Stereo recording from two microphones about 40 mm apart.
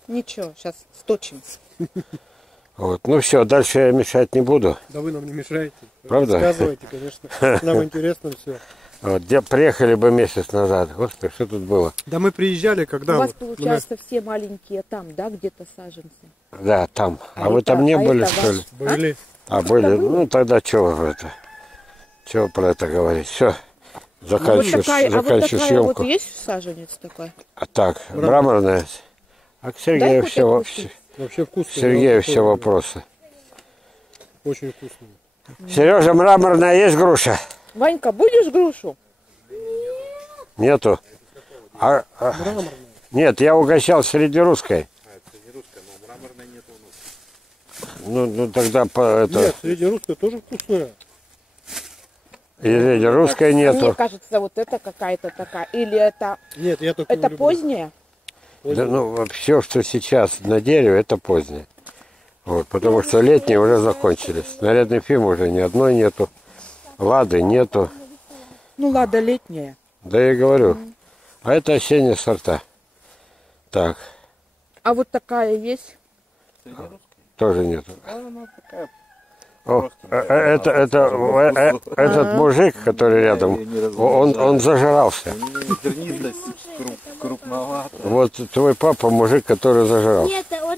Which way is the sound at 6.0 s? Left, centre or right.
Centre.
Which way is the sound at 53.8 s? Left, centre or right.
Left.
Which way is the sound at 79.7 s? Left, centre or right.
Centre.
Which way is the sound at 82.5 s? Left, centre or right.
Centre.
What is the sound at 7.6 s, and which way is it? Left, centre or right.
Speech, centre.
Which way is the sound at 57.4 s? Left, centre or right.
Left.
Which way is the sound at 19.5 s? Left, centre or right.
Centre.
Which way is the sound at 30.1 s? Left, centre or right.
Centre.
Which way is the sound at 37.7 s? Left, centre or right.
Left.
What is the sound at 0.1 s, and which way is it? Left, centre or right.
Speech, centre.